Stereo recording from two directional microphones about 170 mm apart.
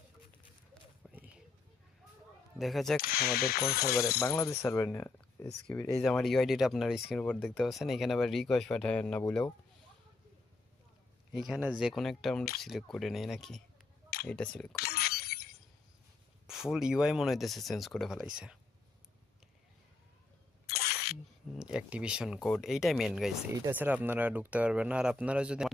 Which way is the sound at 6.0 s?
Centre (ahead or behind).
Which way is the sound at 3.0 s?
65° left (ahead or behind).